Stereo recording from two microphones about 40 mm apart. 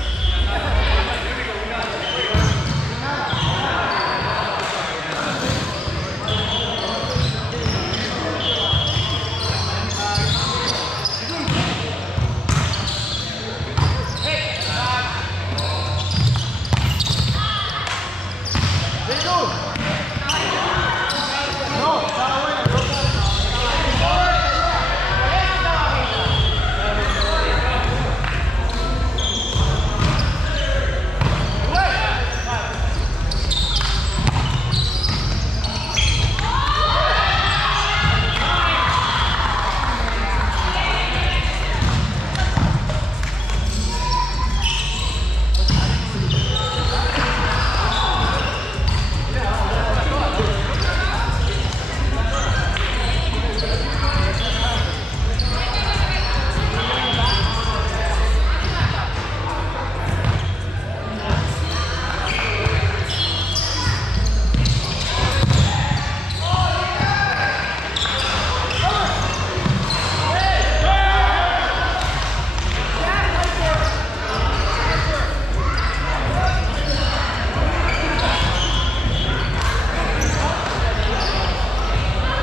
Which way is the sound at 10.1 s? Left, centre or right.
Centre.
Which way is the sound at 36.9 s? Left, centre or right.
Centre.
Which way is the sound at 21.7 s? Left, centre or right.
Centre.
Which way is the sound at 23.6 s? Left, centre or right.
Centre.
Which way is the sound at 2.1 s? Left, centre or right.
Centre.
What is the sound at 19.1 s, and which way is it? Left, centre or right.
Basketball bounce, centre.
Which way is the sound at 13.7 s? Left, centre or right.
Right.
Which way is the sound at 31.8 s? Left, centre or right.
Right.